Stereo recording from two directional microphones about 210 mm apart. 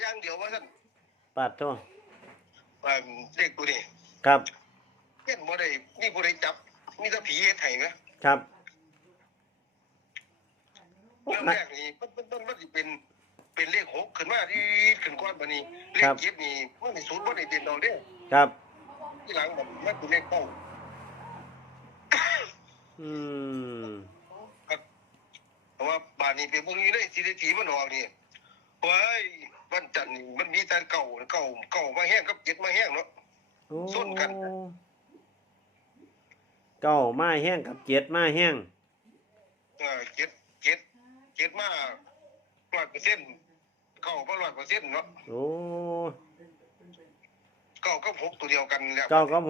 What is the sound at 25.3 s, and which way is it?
A man's voice, 55° left (ahead or behind).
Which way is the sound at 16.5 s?
55° left (ahead or behind).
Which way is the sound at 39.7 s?
55° left (ahead or behind).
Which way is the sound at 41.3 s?
55° left (ahead or behind).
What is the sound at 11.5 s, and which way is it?
A man's voice, 55° left (ahead or behind).